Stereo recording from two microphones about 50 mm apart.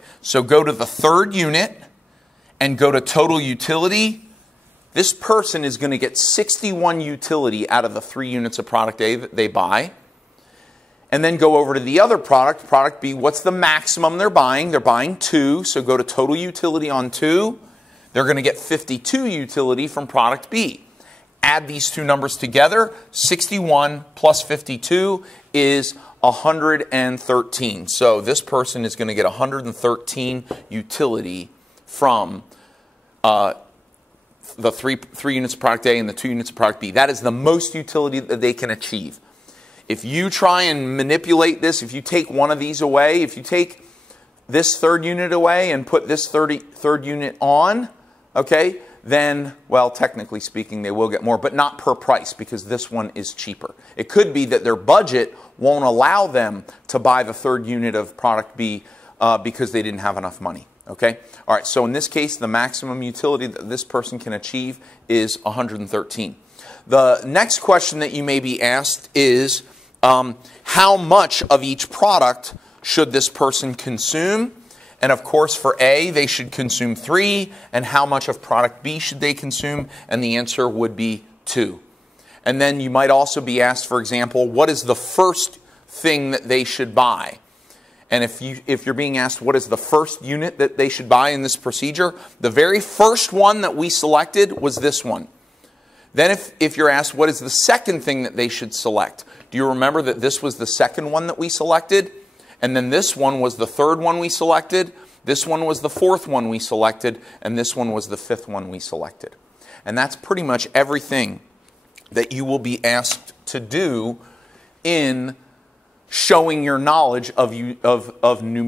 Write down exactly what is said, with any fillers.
So go to the third unit and go to total utility. This person is going to get sixty-one utility out of the three units of product A that they buy. And then go over to the other product, product B. What's the maximum they're buying? They're buying two, so go to total utility on two. They're going to get fifty-two utility from product B. Add these two numbers together. sixty-one plus fifty-two is one hundred thirteen. So this person is going to get one hundred thirteen utility from uh, the three, three units of product A and the two units of product B. That is the most utility that they can achieve. If you try and manipulate this, if you take one of these away, if you take this third unit away and put this thirty, third unit on, okay, then, well, technically speaking, they will get more, but not per price because this one is cheaper. It could be that their budget won't allow them to buy the third unit of product B uh, because they didn't have enough money, okay? All right, so in this case, the maximum utility that this person can achieve is one hundred thirteen. The next question that you may be asked is, Um, how much of each product should this person consume? And of course, for A, they should consume three. And how much of product B should they consume? And the answer would be two. And then you might also be asked, for example, what is the first thing that they should buy? And if, you, if you're being asked what is the first unit that they should buy in this procedure, the very first one that we selected was this one. Then if, if you're asked what is the second thing that they should select, do you remember that this was the second one that we selected? And then this one was the third one we selected, this one was the fourth one we selected, and this one was the fifth one we selected. And that's pretty much everything that you will be asked to do in showing your knowledge of, you, of, of numerics.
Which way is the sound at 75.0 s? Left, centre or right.
Centre.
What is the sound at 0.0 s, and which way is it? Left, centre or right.
Speech, centre.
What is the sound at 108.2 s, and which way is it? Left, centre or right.
Speech, centre.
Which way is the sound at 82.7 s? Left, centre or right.
Centre.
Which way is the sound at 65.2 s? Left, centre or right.
Centre.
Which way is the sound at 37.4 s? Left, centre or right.
Centre.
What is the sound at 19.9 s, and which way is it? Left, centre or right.
Speech, centre.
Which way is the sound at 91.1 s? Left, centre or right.
Centre.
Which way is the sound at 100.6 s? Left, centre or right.
Centre.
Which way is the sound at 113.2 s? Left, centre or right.
Centre.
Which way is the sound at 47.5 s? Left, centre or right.
Centre.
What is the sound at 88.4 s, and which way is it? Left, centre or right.
Speech, left.